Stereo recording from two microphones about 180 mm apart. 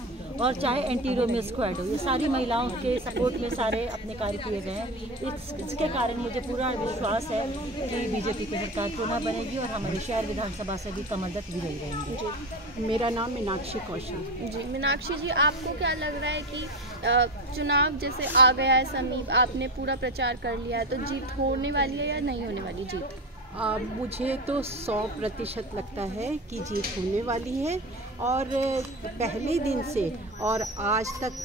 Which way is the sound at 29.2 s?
35° right (ahead or behind).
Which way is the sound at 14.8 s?
90° right.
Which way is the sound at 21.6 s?
85° right.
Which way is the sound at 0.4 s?
35° right (ahead or behind).